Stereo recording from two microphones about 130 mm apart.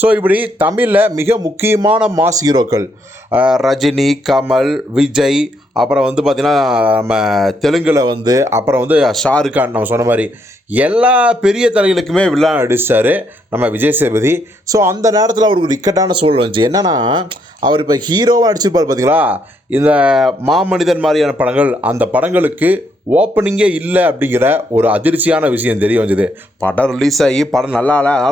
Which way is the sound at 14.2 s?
20° right (ahead or behind).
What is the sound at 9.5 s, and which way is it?
Speech, 15° right (ahead or behind).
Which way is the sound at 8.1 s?
30° right (ahead or behind).